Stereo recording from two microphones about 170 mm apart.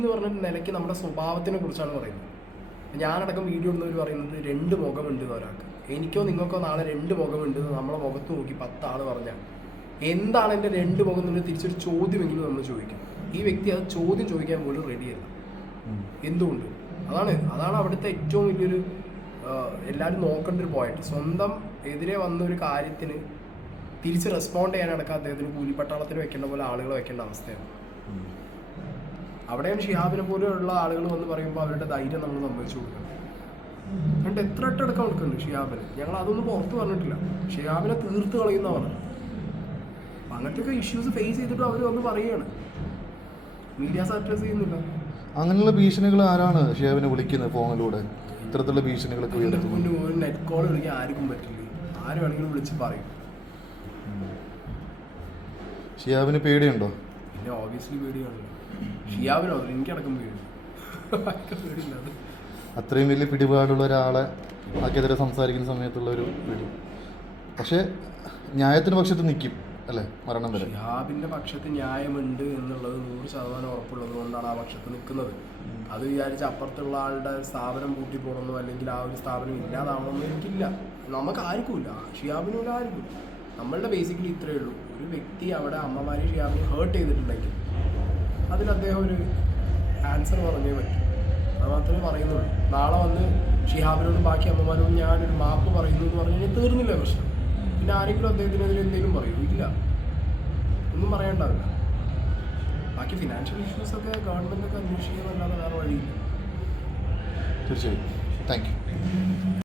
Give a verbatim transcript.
എന്ന് പറഞ്ഞ നിലയ്ക്ക് നമ്മുടെ സ്വഭാവത്തിനെ കുറിച്ചാണ് പറയുന്നത്. ഞാനടക്കം വീഡിയോ ഇടുന്നവർ പറയുന്നത് രണ്ട് മുഖമുണ്ട് ഒരാൾക്ക്. എനിക്കോ നിങ്ങൾക്കോ നാളെ രണ്ട് മുഖമുണ്ട് നമ്മളെ മുഖത്ത് നോക്കി പത്താൾ പറഞ്ഞാൽ എന്താണ് എൻ്റെ രണ്ട് മുഖം എന്നുള്ളത് തിരിച്ചൊരു ചോദ്യമെങ്കിലും നമ്മൾ ചോദിക്കും. ഈ വ്യക്തി അത് ചോദ്യം ചോദിക്കാൻ പോലും റെഡിയല്ല. എന്തുകൊണ്ട്? അതാണ് അതാണ് അവിടുത്തെ ഏറ്റവും വലിയൊരു എല്ലാവരും നോക്കേണ്ട ഒരു പോയിന്റ്. സ്വന്തം എതിരെ വന്ന ഒരു കാര്യത്തിന് തിരിച്ച് റെസ്പോണ്ട് ചെയ്യാനടക്കം അദ്ദേഹത്തിന് കൂലിപ്പട്ടാളത്തിന് വെക്കേണ്ട പോലെ ആളുകൾ വെക്കേണ്ട അവസ്ഥയാണ്. അവിടെയാണ് ഷിഹാബിനെ പോലെയുള്ള ആളുകൾ വന്ന് പറയുമ്പോൾ അവരുടെ ധൈര്യം നമ്മൾ സമ്മതിച്ചു കൊടുക്കണം. എന്നിട്ട് എത്ര ഇട്ടെടുക്കാൻ കൊടുക്കുന്നുണ്ട് ഷിഹാബിന്. ഞങ്ങൾ അതൊന്നും പുറത്ത് പറഞ്ഞിട്ടില്ല. ഷിഹാബിനെ തീർത്ത് കളയുന്ന പറഞ്ഞു. അങ്ങനത്തെ ഇഷ്യൂസ് ഫേസ് ചെയ്തിട്ട് അവർ വന്ന് പറയുകയാണ്. മീഡിയ അഡ്രസ് ചെയ്യുന്നില്ല. അങ്ങനെയുള്ള ഭീഷണികൾ ആരാണ് ഷിഹാബിനെ വിളിക്കുന്നത് ഫോണിലൂടെ? ഇത്തരത്തിലുള്ള ഭീഷണികളൊക്കെ ഒരു നെറ്റ് കോൾ വിളിക്കാൻ ആർക്കും പറ്റില്ല. ആര് വേണമെങ്കിലും വിളിച്ച് പറയും. ഷിഹാബിന് പേടിയുണ്ടോ? പിന്നെ ഓബിയസ്ലി പേടിയാണല്ലോ. ഷിഹാബിനോ എനിക്കടക്കം പേടി. പേടിയില്ല. അത് അത്രയും വലിയ പിടിപാടുള്ള ഒരാളെ ആക്കിയതിരെ സംസാരിക്കുന്ന സമയത്തുള്ള ഒരു പേടി. പക്ഷേ ന്യായത്തിന് പക്ഷത്ത് നിൽക്കും അല്ലേ മരണം വരെ. ഷിഹാബിന്റെ പക്ഷത്ത് ന്യായമുണ്ട് എന്നുള്ളത് നൂറ് ശതമാനം ഉറപ്പുള്ളത് കൊണ്ടാണ് ആ പക്ഷത്ത് നിൽക്കുന്നത്. അത് വിചാരിച്ച് അപ്പുറത്തുള്ള ആളുടെ സ്ഥാപനം പൂട്ടി പോകണമെന്നോ അല്ലെങ്കിൽ ആ ഒരു സ്ഥാപനം ഇല്ലാതാവണമെന്നോ എനിക്കില്ല. നമുക്ക് ആർക്കുമില്ല, ഷിഹാബിനും ആർക്കും. നമ്മളുടെ ബേസിക്കലി ഇത്രയേ ഉള്ളൂ. ഒരു വ്യക്തി അവിടെ അമ്മമാരെ ഷിഹാബിനെ ഹേർട്ട് ചെയ്തിട്ടുണ്ടെങ്കിൽ അതിന് അദ്ദേഹം ഒരു ആൻസർ പറഞ്ഞേ പറ്റും. അത് മാത്രമേ പറയുന്നുള്ളൂ. നാളെ വന്ന് ഷിഹാബിനോടും ബാക്കി അമ്മമാരോടും ഞാനൊരു മാപ്പ് പറയുന്നു എന്ന് പറഞ്ഞു കഴിഞ്ഞാൽ തീർന്നില്ല പ്രശ്നം. പിന്നെ ആരെങ്കിലും അദ്ദേഹത്തിനെതിരെ എന്തെങ്കിലും പറയൂ? ഇല്ല, ഒന്നും പറയണ്ടാവില്ല. ബാക്കി ഫിനാൻഷ്യൽ ഇഷ്യൂസൊക്കെ ഗവൺമെൻറ്റൊക്കെ അന്വേഷിക്കുന്നതല്ലാതെ വേറെ വഴിയില്ല. തീർച്ചയായും. Thank you.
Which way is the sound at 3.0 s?
15° left (ahead or behind).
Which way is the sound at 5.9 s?
20° left (ahead or behind).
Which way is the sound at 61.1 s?
10° left (ahead or behind).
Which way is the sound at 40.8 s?
15° left (ahead or behind).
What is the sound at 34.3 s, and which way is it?
Speech, 15° left (ahead or behind).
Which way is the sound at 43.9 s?
15° left (ahead or behind).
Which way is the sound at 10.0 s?
20° left (ahead or behind).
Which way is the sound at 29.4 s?
20° left (ahead or behind).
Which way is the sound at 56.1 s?
30° left (ahead or behind).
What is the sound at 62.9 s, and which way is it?
Speech, 25° left (ahead or behind).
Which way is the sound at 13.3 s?
20° left (ahead or behind).